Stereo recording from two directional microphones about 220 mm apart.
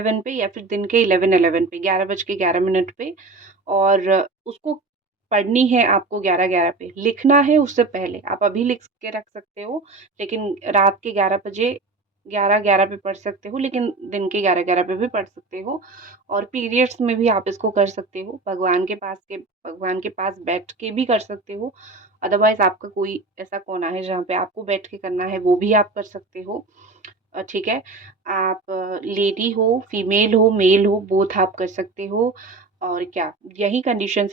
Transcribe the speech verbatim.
Eleven पे या फिर दिन के इलेवन इलेवन पे, ग्यारह बज के ग्यारह मिनट पे, और उसको पढ़नी है आपको ग्यारह ग्यारह पे। लिखना है उससे पहले, आप अभी लिख के रख सकते हो, लेकिन रात के ग्यारह बजे ग्यारह ग्यारह पे पढ़ सकते हो, लेकिन दिन के ग्यारह ग्यारह पे भी पढ़ सकते हो। और पीरियड्स में भी आप इसको कर सकते हो, भगवान के पास के भगवान के पास बैठ के भी कर सकते हो। अदरवाइज़ आपका कोई ऐसा कोना है जहाँ पे आपको बैठ के करना है, वो भी आप कर सकते हो, ठीक है। आप लेडी हो, फीमेल हो, मेल हो, बोथ आप कर सकते हो। और क्या यही कंडीशन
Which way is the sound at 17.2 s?
30° right (ahead or behind).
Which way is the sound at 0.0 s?
35° right (ahead or behind).